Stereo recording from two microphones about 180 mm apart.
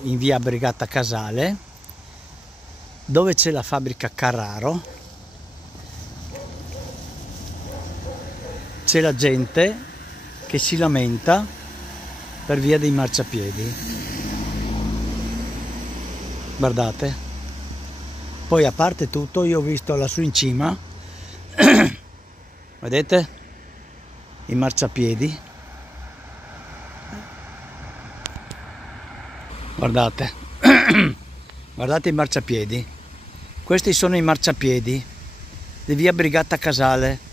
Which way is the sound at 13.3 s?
60° left (ahead or behind).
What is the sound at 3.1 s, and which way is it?
Speech, 10° right (ahead or behind).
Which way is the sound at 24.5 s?
5° right (ahead or behind).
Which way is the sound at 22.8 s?
5° right (ahead or behind).